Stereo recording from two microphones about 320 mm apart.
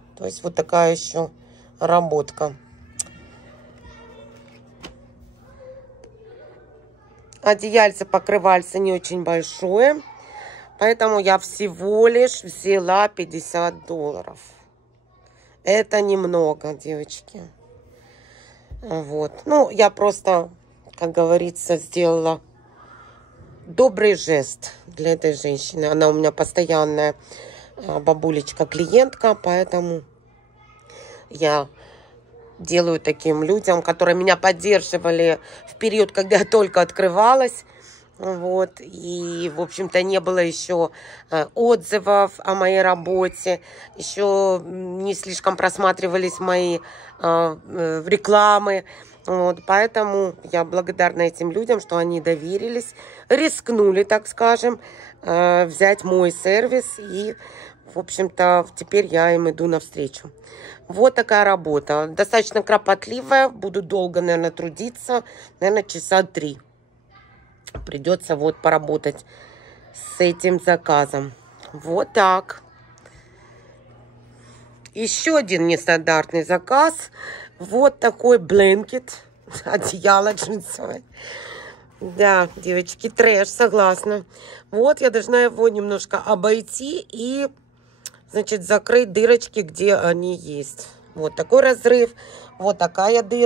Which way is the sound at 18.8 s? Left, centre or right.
Centre.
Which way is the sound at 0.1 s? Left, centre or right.
Centre.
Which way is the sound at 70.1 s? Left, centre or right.
Right.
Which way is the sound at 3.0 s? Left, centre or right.
Centre.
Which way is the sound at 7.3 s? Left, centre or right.
Centre.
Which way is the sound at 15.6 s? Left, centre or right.
Centre.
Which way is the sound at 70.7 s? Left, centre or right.
Centre.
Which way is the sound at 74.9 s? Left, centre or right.
Centre.